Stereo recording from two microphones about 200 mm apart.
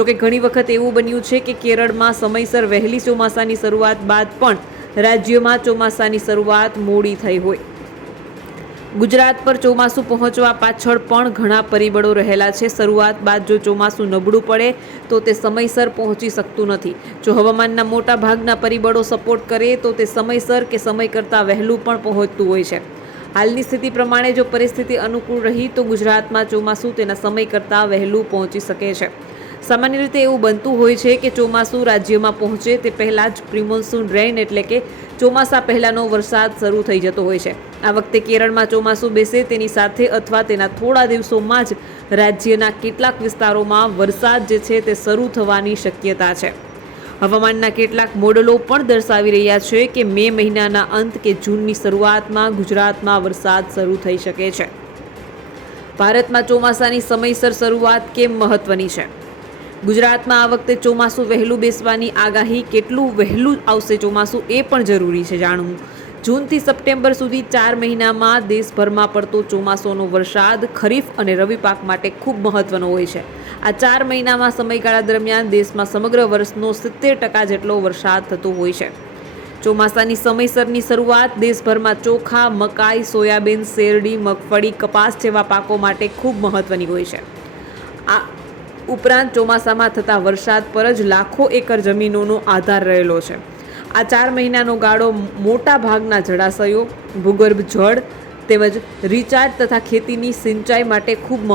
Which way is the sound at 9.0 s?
30° right (ahead or behind).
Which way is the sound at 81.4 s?
20° right (ahead or behind).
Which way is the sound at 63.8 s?
25° right (ahead or behind).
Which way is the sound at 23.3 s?
20° right (ahead or behind).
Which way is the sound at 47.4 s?
35° right (ahead or behind).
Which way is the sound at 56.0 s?
20° right (ahead or behind).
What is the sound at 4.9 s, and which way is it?
A woman's voice, 20° right (ahead or behind).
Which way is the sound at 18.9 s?
20° right (ahead or behind).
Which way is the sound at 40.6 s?
20° right (ahead or behind).